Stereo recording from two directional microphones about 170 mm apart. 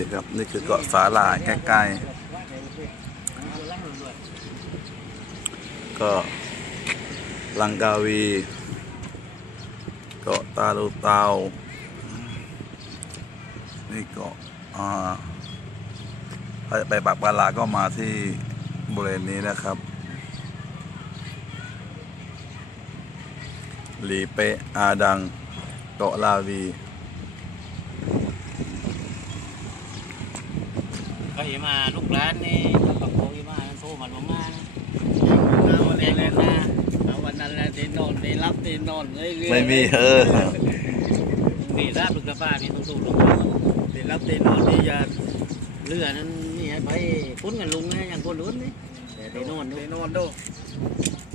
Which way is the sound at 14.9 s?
5° right (ahead or behind).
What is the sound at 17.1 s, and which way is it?
Speech, 5° right (ahead or behind).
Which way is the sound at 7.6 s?
15° right (ahead or behind).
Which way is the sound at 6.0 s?
10° right (ahead or behind).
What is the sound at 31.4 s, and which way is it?
Speech, 35° right (ahead or behind).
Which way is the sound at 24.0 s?
10° right (ahead or behind).